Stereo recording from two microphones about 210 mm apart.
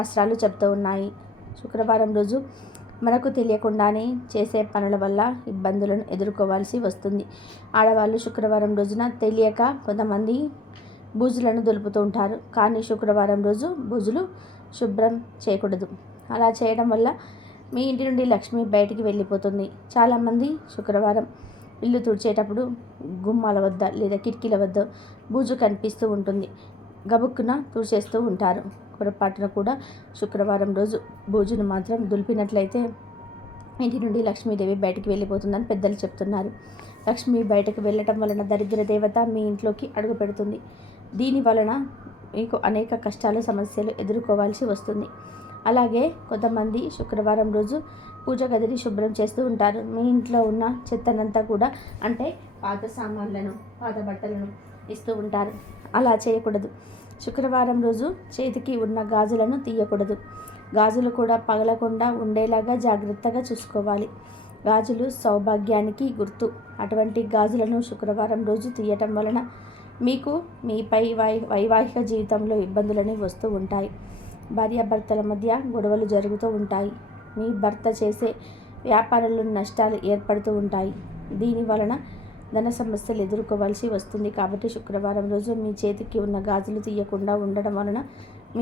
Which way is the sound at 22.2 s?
25° left (ahead or behind).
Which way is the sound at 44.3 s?
25° left (ahead or behind).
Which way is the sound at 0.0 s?
25° left (ahead or behind).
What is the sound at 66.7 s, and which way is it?
A woman's voice, 25° left (ahead or behind).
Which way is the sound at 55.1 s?
20° left (ahead or behind).